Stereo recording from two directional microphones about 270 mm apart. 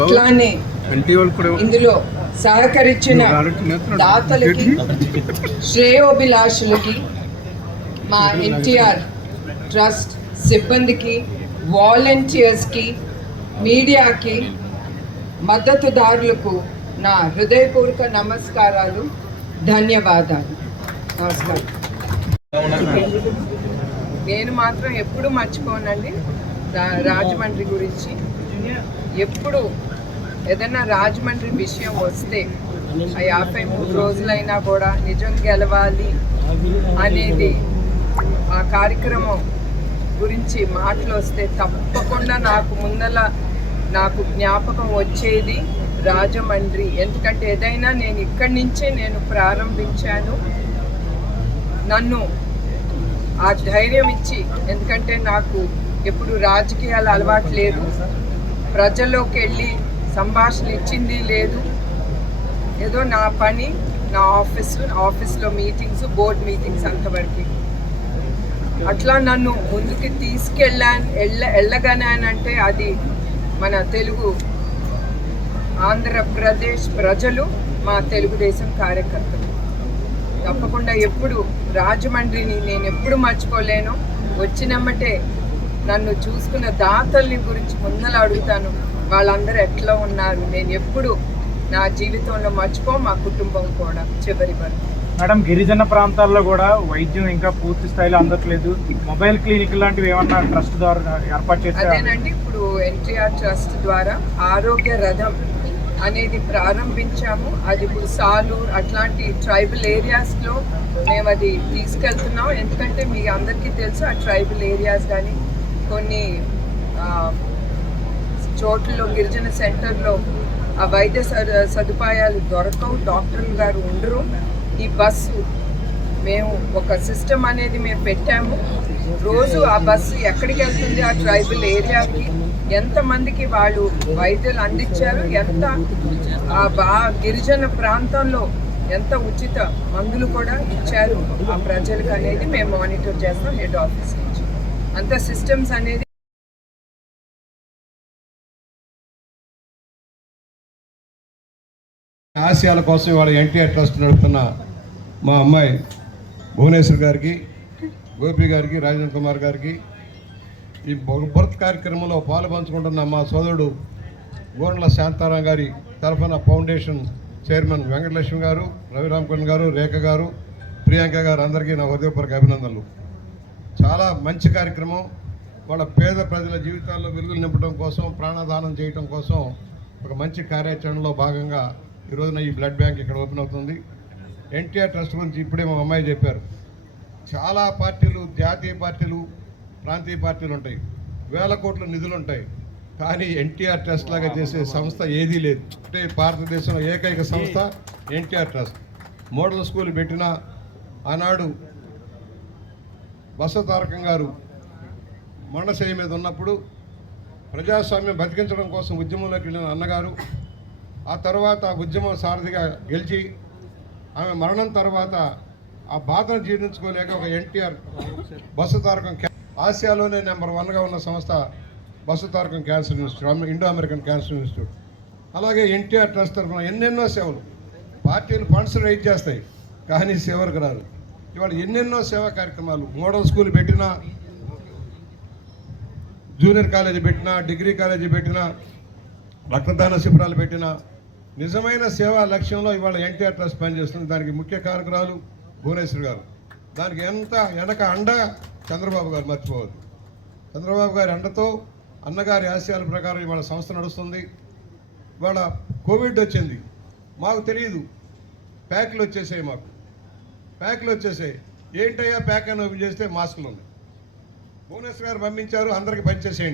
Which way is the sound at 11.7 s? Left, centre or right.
Centre.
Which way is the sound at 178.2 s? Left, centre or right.
Right.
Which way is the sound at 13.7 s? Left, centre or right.
Centre.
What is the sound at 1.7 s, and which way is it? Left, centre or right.
A woman's voice, centre.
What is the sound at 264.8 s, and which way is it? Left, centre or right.
A man's voice, right.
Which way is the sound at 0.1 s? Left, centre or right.
Centre.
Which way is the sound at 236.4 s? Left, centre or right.
Right.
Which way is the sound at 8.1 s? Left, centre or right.
Centre.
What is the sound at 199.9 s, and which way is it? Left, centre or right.
A man's voice, right.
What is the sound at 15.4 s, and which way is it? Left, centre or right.
A woman's voice, centre.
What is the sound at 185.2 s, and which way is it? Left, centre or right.
A man's voice, right.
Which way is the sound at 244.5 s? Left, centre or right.
Right.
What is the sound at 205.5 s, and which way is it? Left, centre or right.
A man's voice, right.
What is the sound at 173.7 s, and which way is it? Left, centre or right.
A man's voice, right.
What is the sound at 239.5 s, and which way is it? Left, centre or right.
A man's voice, right.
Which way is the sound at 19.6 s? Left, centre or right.
Centre.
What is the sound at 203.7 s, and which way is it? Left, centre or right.
A man's voice, right.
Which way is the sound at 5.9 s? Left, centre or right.
Centre.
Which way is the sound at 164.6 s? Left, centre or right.
Right.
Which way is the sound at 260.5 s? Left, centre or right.
Right.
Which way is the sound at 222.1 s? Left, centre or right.
Right.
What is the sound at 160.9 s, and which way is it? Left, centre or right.
A man's voice, right.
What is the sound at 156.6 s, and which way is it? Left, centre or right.
A man's voice, right.